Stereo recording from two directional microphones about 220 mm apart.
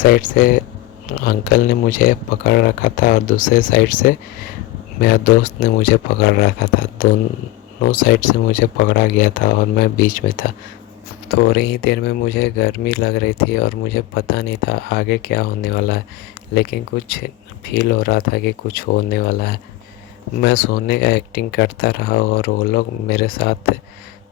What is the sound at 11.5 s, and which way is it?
Speech, 50° left (ahead or behind).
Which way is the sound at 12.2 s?
45° left (ahead or behind).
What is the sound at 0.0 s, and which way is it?
Speech, 40° left (ahead or behind).